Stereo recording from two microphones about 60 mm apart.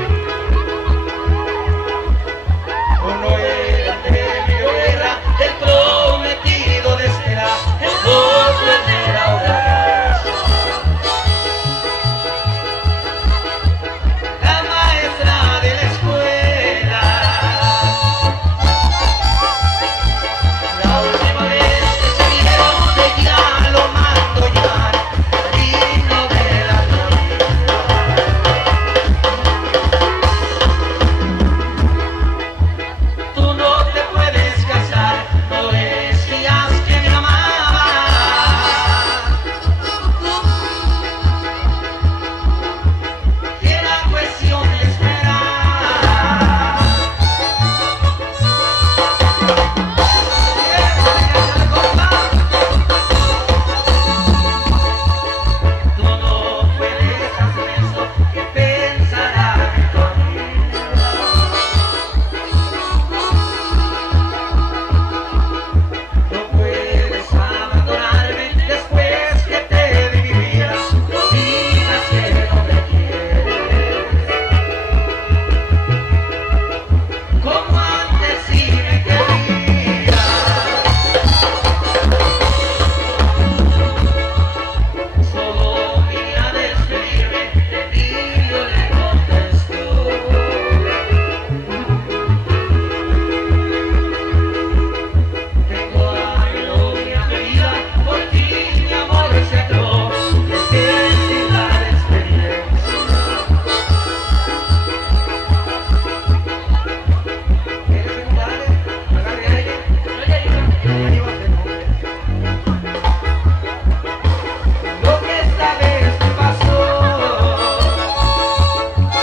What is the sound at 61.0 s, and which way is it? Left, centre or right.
Music, right.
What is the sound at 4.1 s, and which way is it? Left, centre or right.
Music, right.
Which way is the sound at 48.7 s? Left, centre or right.
Right.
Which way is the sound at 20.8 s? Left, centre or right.
Right.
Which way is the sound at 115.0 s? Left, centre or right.
Right.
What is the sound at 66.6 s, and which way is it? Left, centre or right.
Music, right.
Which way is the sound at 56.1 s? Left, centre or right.
Right.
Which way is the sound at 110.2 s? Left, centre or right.
Right.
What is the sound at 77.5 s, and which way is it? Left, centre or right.
Music, right.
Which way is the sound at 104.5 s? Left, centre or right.
Left.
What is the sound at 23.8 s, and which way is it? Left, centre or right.
Music, right.